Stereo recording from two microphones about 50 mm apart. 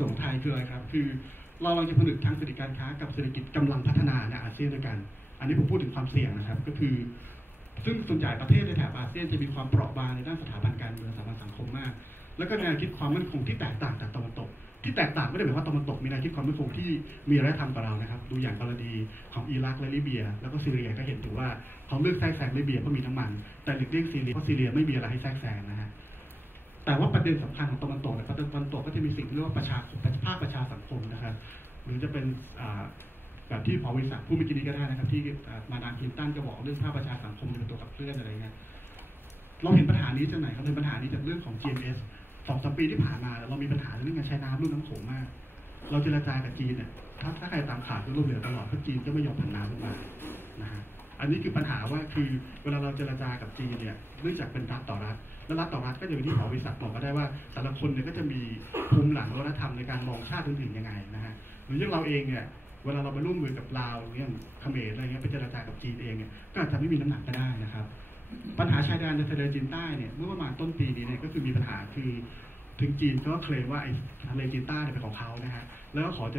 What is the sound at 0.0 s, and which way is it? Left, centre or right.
A man's voice, left.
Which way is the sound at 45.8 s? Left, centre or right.
Left.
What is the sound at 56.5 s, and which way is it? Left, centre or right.
A man's voice, left.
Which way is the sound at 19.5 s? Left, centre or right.
Left.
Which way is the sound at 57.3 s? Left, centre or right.
Left.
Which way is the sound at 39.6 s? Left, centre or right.
Left.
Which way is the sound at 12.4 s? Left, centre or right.
Left.